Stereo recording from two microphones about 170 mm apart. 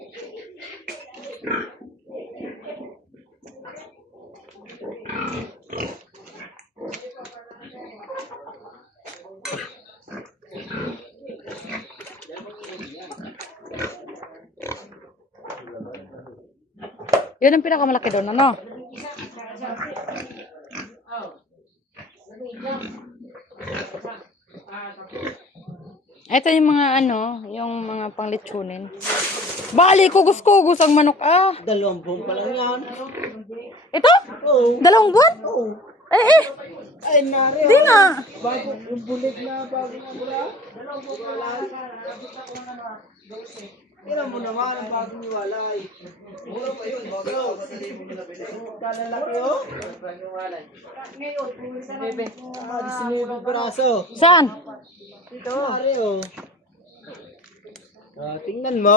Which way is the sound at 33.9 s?
25° left (ahead or behind).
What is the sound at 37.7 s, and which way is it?
Speech, 15° left (ahead or behind).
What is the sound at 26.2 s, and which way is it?
A woman's voice, 45° left (ahead or behind).